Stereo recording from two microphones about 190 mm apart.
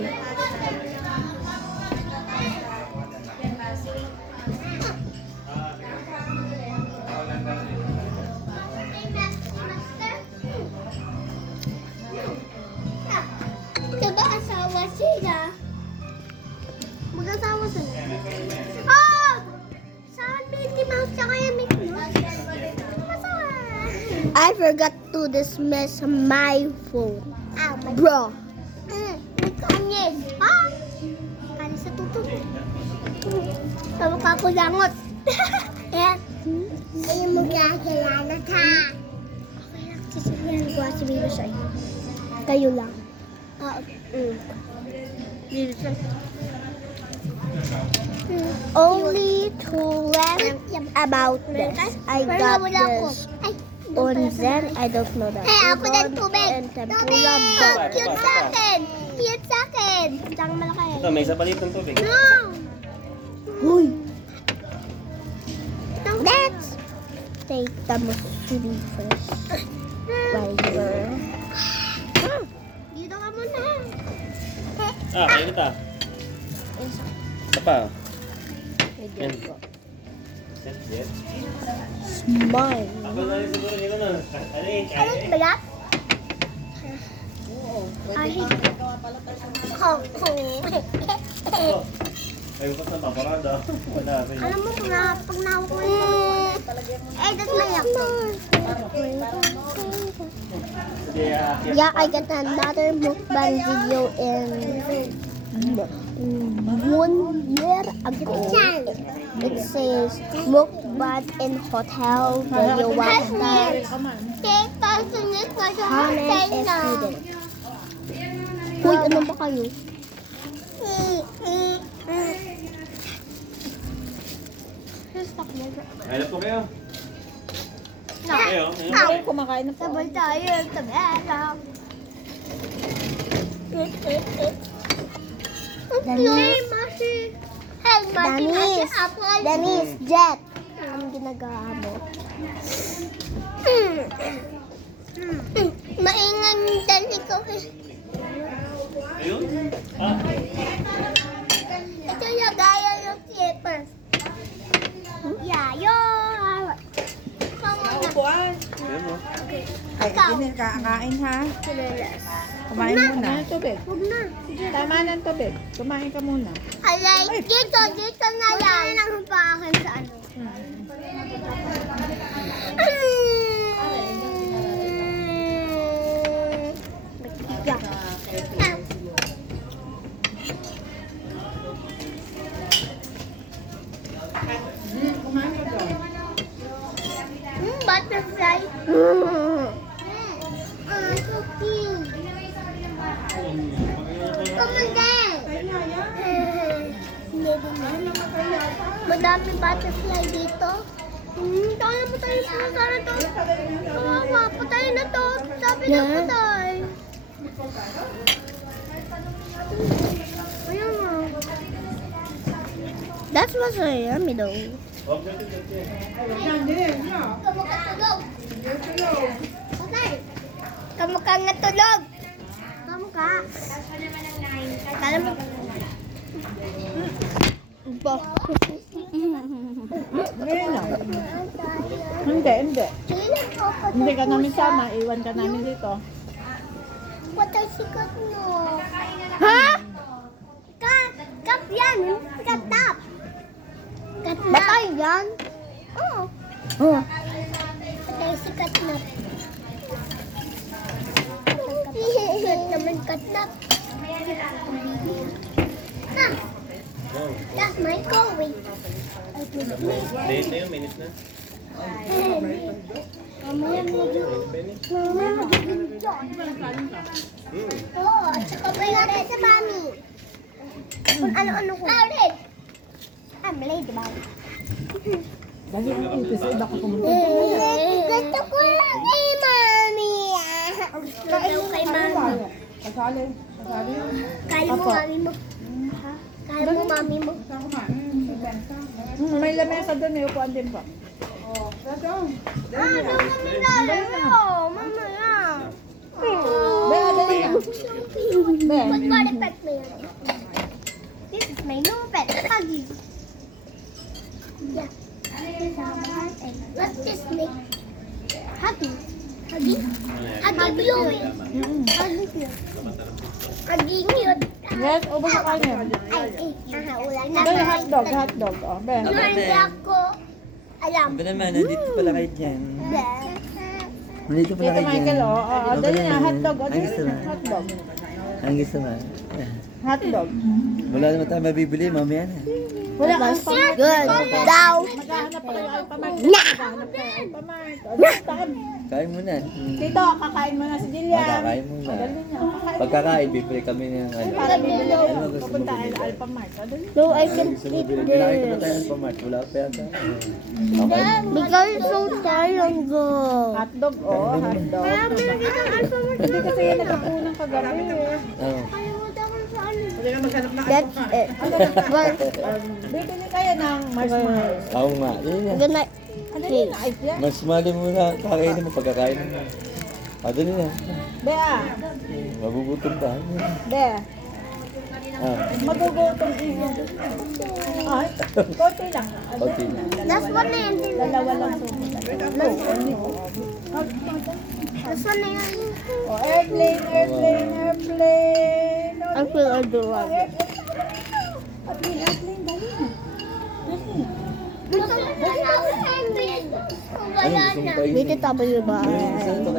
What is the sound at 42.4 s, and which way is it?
A woman's voice, 30° left (ahead or behind).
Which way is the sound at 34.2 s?
65° left (ahead or behind).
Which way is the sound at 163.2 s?
40° left (ahead or behind).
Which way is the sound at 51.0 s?
10° right (ahead or behind).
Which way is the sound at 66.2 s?
10° left (ahead or behind).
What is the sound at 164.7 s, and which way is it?
A woman's voice, 45° left (ahead or behind).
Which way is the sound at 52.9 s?
5° left (ahead or behind).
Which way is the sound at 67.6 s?
10° left (ahead or behind).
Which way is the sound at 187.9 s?
65° left (ahead or behind).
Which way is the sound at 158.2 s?
40° left (ahead or behind).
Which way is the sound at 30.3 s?
60° left (ahead or behind).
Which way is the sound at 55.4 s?
65° left (ahead or behind).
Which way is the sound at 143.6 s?
65° left (ahead or behind).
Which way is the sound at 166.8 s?
65° left (ahead or behind).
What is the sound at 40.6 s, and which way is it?
A child's voice, 50° left (ahead or behind).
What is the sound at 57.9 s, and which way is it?
A child's voice, 60° left (ahead or behind).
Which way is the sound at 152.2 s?
65° left (ahead or behind).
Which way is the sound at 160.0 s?
60° left (ahead or behind).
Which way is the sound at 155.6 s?
65° left (ahead or behind).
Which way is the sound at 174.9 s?
65° left (ahead or behind).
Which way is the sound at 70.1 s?
65° left (ahead or behind).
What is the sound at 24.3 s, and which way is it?
A woman's voice, 25° left (ahead or behind).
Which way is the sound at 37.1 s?
45° left (ahead or behind).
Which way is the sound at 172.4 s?
65° left (ahead or behind).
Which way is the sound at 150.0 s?
40° left (ahead or behind).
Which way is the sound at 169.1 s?
65° left (ahead or behind).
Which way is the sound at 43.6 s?
65° left (ahead or behind).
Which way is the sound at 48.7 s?
10° left (ahead or behind).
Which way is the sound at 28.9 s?
65° left (ahead or behind).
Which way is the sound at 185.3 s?
50° right (ahead or behind).